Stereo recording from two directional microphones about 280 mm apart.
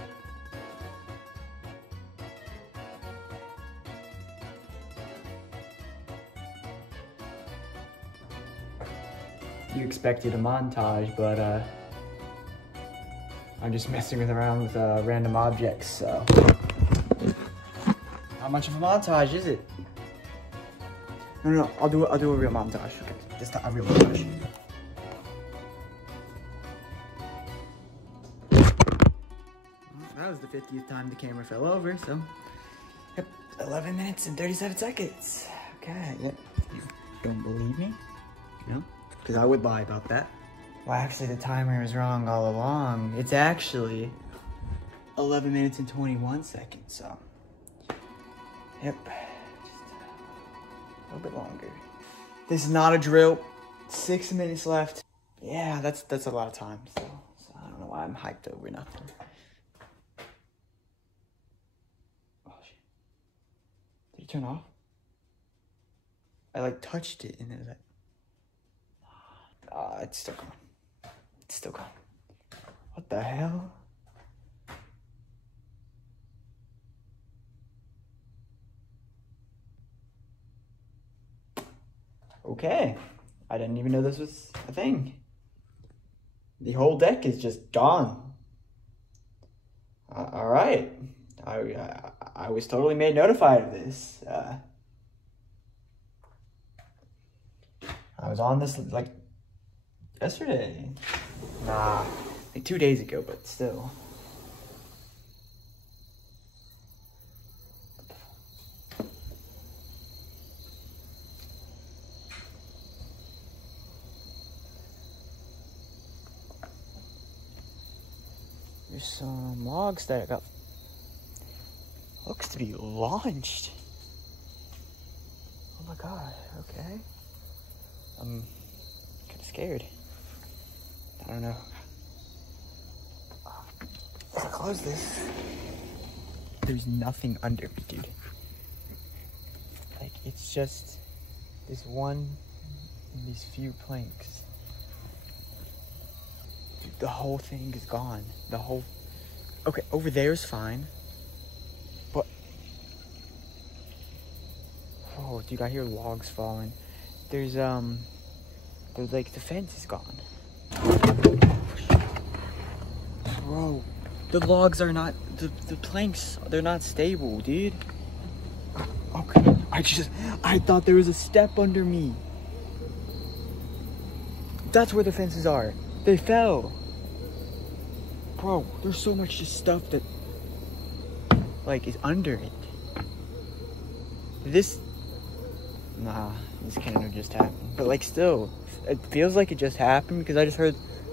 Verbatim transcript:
You expected a montage, but uh, I'm just messing with around with uh, random objects, so. How much of a montage is it? No, no, no, I'll do, I'll do a real montage. Okay, this time a real montage. Well, that was the fiftieth time the camera fell over, so. Yep, eleven minutes and thirty-seven seconds. Okay, yep. You don't believe me? No? Because I would lie about that. Well, actually, the timer was wrong all along. It's actually eleven minutes and twenty-one seconds, so. Yep, just a little bit longer. This is not a drill. Six minutes left. Yeah, that's that's a lot of time, so, so I don't know why I'm hyped over nothing. Oh, shit. Did it turn off? I, like, touched it, and it was like, Ah, uh, it's still gone. It's still gone. What the hell? Okay. I didn't even know this was a thing. The whole deck is just gone. Uh, all right. I, I, I was totally made notified of this. Uh, I was on this, like, yesterday. Nah, like two days ago, but still. There's some logs that got, looks to be launched. Oh my god, okay. I'm kind of scared. I don't know. If I close this, there's nothing under me, dude. Like, it's just this one and these few planks. Dude, the whole thing is gone. The whole... Okay, over there's fine. But... Oh, dude, I hear logs falling. There's, um... There's, like, the fence is gone. Bro, the logs are not, the, the planks, they're not stable, dude. Okay, I just, I thought there was a step under me. That's where the fences are. They fell. Bro, there's so much just stuff that, like, is under it. This, nah, this can't have just happened. But, like, still, it feels like it just happened because I just heard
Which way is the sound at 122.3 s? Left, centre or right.
Centre.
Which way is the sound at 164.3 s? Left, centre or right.
Centre.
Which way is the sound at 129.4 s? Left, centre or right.
Centre.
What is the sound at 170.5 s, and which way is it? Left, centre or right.
Speech, centre.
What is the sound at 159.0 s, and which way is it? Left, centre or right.
Speech, centre.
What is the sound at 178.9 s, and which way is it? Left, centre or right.
Speech, left.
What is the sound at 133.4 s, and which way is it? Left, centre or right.
Cricket, centre.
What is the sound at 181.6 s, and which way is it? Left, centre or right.
Speech, centre.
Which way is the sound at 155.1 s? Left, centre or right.
Centre.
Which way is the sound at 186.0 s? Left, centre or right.
Centre.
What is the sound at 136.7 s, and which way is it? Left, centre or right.
Speech, centre.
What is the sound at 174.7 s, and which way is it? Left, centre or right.
Speech, centre.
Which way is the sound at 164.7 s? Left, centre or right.
Centre.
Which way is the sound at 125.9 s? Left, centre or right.
Centre.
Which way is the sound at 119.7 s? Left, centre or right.
Centre.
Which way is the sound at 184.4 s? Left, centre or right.
Centre.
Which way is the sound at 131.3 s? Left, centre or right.
Centre.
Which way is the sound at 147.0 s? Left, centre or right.
Centre.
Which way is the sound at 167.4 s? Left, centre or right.
Centre.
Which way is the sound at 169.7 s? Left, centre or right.
Centre.